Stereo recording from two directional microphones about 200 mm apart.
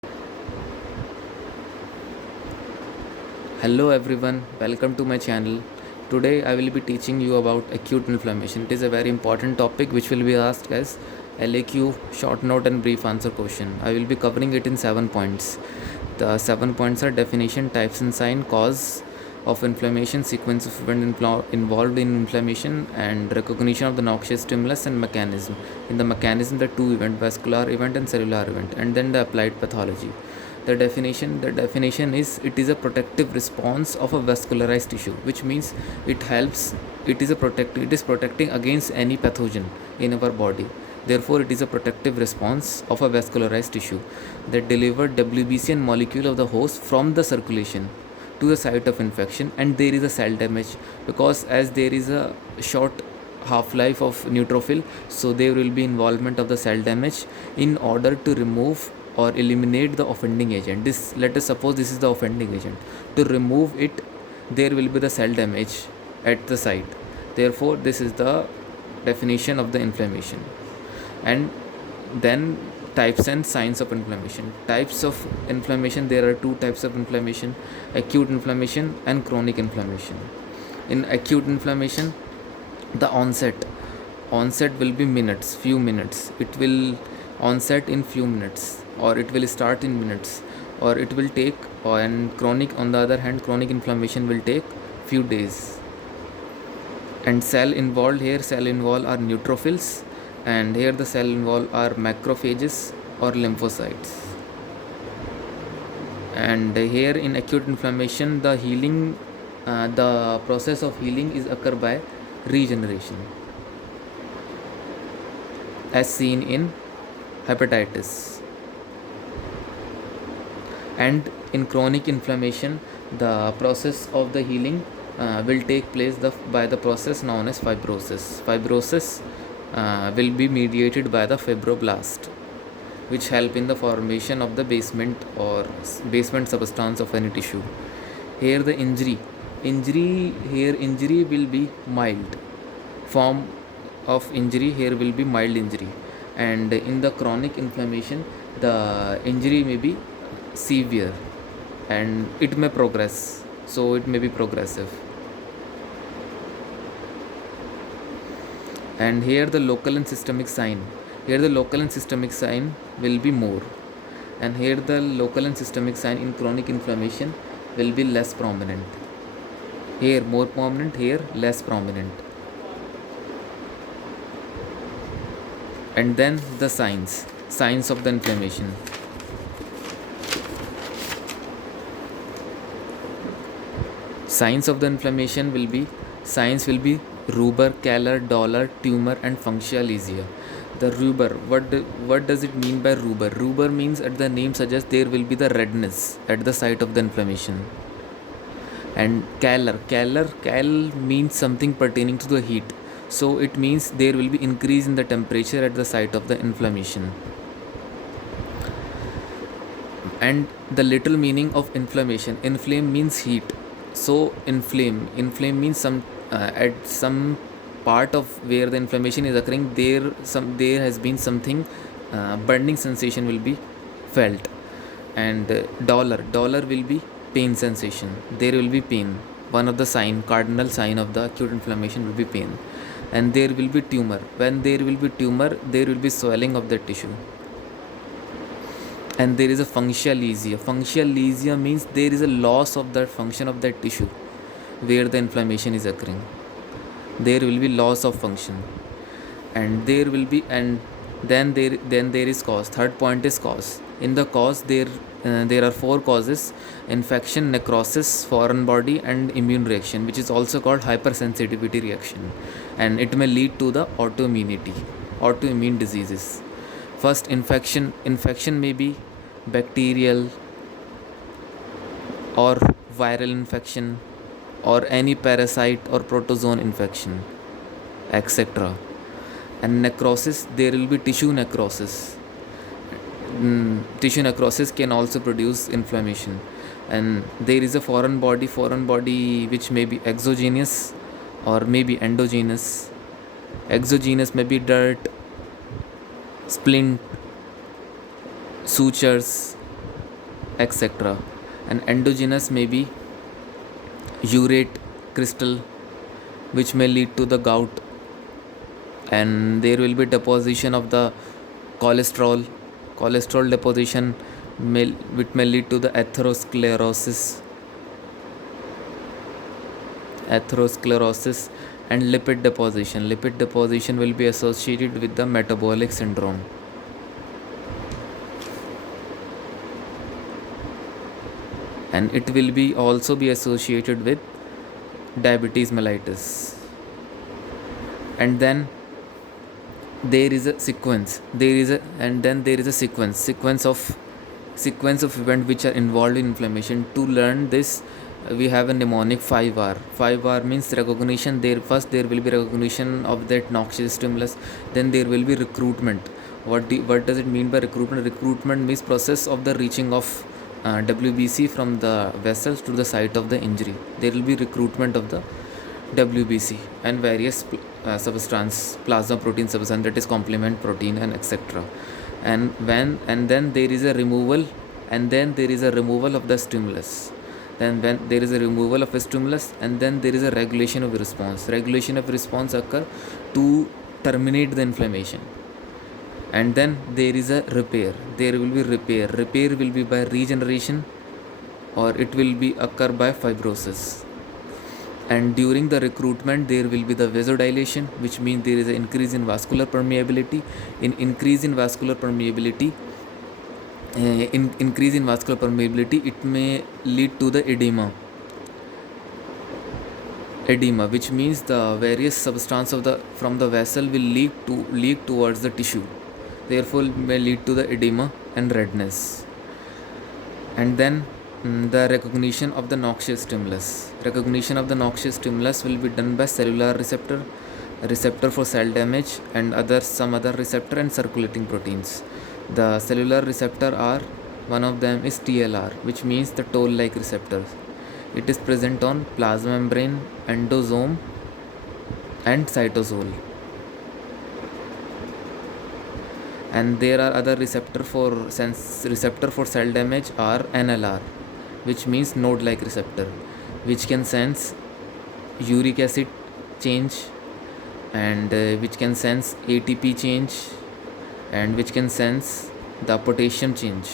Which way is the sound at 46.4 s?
55° left (ahead or behind).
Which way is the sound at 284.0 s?
60° left (ahead or behind).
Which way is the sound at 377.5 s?
55° left (ahead or behind).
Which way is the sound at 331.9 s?
55° left (ahead or behind).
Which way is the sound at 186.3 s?
55° left (ahead or behind).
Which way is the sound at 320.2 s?
55° left (ahead or behind).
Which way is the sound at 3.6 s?
55° left (ahead or behind).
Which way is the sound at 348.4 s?
55° left (ahead or behind).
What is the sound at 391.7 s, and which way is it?
A man's voice, 55° left (ahead or behind).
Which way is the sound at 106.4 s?
55° left (ahead or behind).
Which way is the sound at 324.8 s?
55° left (ahead or behind).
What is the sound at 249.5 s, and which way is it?
Speech, 55° left (ahead or behind).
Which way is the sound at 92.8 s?
55° left (ahead or behind).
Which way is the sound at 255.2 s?
60° left (ahead or behind).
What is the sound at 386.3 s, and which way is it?
A man's voice, 55° left (ahead or behind).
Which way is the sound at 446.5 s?
55° left (ahead or behind).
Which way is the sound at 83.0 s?
60° left (ahead or behind).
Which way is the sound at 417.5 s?
55° left (ahead or behind).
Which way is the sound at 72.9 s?
55° left (ahead or behind).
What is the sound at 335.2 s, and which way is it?
Speech, 55° left (ahead or behind).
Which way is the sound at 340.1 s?
50° left (ahead or behind).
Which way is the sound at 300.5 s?
60° left (ahead or behind).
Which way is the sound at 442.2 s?
55° left (ahead or behind).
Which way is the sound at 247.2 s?
55° left (ahead or behind).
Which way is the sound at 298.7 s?
60° left (ahead or behind).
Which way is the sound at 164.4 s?
55° left (ahead or behind).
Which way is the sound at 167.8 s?
55° left (ahead or behind).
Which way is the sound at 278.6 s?
55° left (ahead or behind).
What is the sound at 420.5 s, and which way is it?
Speech, 60° left (ahead or behind).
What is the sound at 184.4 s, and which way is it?
Speech, 55° left (ahead or behind).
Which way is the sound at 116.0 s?
55° left (ahead or behind).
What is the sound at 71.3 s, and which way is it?
Speech, 55° left (ahead or behind).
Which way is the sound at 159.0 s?
55° left (ahead or behind).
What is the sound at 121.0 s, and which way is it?
Speech, 55° left (ahead or behind).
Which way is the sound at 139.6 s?
55° left (ahead or behind).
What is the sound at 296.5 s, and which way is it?
Speech, 60° left (ahead or behind).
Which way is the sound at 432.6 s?
60° left (ahead or behind).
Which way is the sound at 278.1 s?
60° left (ahead or behind).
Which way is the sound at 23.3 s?
55° left (ahead or behind).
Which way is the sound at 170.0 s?
55° left (ahead or behind).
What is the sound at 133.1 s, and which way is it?
Speech, 55° left (ahead or behind).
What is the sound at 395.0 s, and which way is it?
Speech, 60° left (ahead or behind).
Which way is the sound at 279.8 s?
55° left (ahead or behind).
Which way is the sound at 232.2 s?
55° left (ahead or behind).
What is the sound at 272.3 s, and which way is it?
Speech, 60° left (ahead or behind).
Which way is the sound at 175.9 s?
55° left (ahead or behind).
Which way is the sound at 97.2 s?
60° left (ahead or behind).